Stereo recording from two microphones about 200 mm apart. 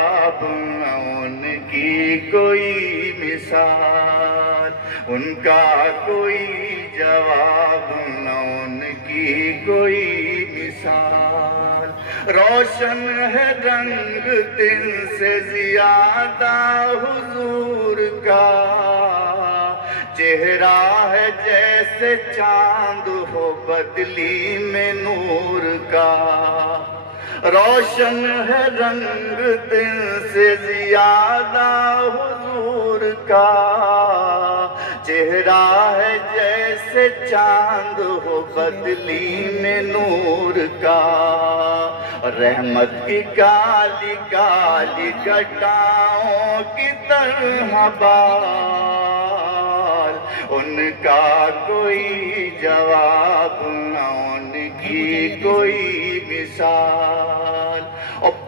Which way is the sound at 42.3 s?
50° left (ahead or behind).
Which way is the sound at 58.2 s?
50° left (ahead or behind).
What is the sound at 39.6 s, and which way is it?
A man's voice, 50° left (ahead or behind).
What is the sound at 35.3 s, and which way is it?
Mantra, 45° left (ahead or behind).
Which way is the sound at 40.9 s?
50° left (ahead or behind).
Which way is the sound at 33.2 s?
45° left (ahead or behind).